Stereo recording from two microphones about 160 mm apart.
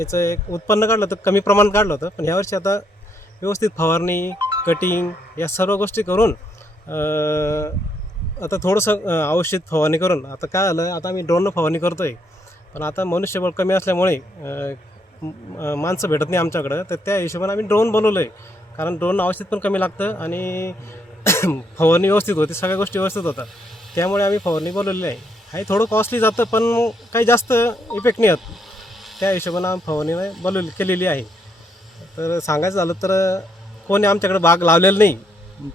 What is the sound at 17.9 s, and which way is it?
Speech, 15° left (ahead or behind).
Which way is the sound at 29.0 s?
Centre (ahead or behind).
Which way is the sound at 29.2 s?
15° left (ahead or behind).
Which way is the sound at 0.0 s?
20° left (ahead or behind).